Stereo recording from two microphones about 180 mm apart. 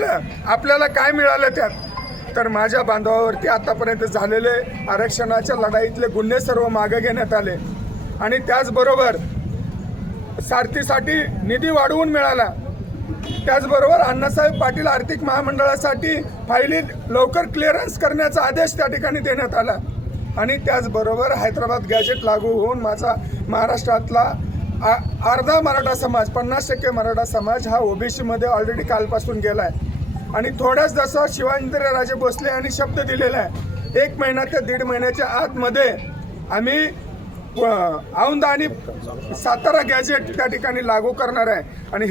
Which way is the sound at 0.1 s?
20° left (ahead or behind).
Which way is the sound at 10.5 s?
10° left (ahead or behind).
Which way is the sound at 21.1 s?
15° left (ahead or behind).